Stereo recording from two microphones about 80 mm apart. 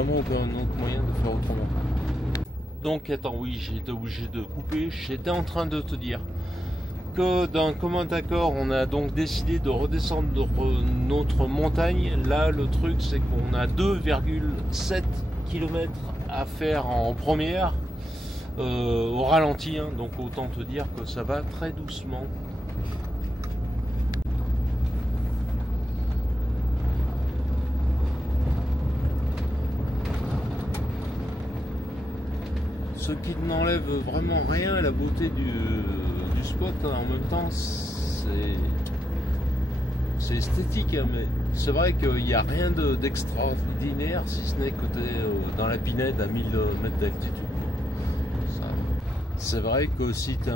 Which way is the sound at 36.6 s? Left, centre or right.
Left.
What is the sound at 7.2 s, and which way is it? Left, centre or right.
Speech, centre.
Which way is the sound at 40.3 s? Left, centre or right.
Left.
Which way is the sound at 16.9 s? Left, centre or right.
Centre.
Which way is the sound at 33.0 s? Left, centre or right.
Left.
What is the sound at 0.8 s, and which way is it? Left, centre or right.
Speech, left.